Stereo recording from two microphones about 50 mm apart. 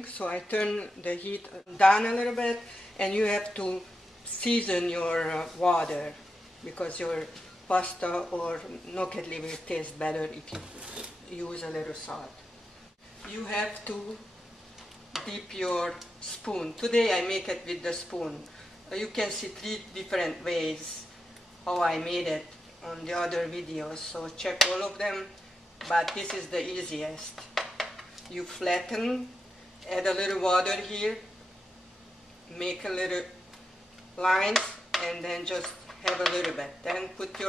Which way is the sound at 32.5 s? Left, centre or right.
Centre.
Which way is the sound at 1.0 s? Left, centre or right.
Left.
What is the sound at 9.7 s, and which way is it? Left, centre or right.
Speech, left.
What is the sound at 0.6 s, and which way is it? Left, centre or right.
Speech, centre.